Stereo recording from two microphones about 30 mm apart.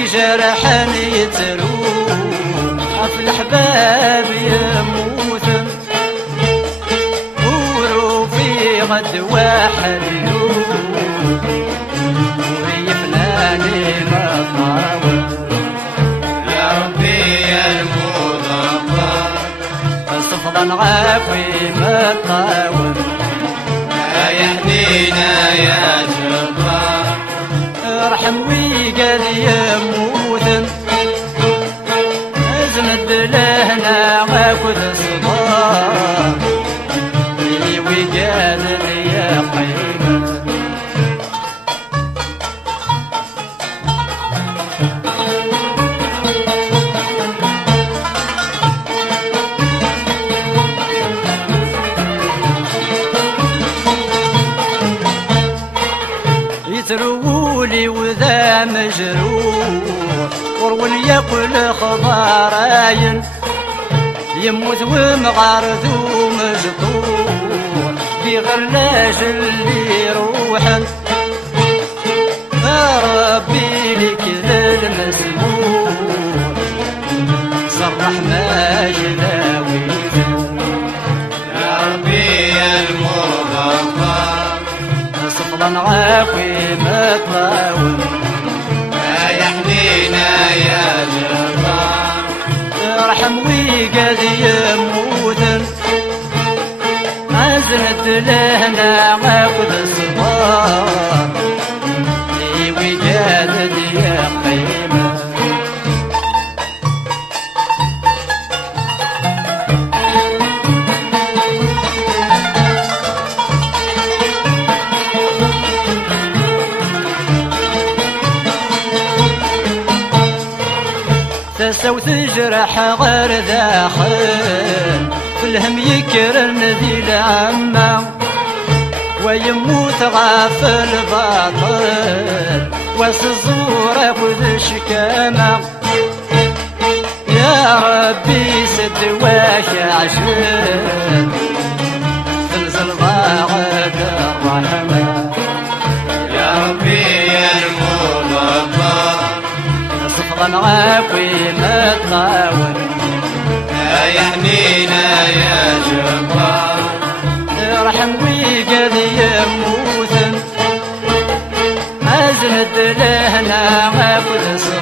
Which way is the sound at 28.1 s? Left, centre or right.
Right.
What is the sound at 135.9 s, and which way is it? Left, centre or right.
Music, right.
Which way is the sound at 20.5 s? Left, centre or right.
Right.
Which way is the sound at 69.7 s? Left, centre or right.
Right.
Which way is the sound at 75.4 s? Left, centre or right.
Right.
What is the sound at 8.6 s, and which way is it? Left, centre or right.
Music, right.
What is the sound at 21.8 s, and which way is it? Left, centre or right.
Music, right.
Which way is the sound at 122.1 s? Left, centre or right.
Right.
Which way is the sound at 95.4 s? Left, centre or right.
Right.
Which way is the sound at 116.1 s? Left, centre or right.
Right.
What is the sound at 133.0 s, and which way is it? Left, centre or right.
Music, right.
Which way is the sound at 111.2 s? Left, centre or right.
Right.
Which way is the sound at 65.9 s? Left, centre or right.
Right.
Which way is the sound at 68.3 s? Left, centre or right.
Right.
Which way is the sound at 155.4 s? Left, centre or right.
Right.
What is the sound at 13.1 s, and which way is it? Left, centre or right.
Music, right.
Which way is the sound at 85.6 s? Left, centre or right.
Right.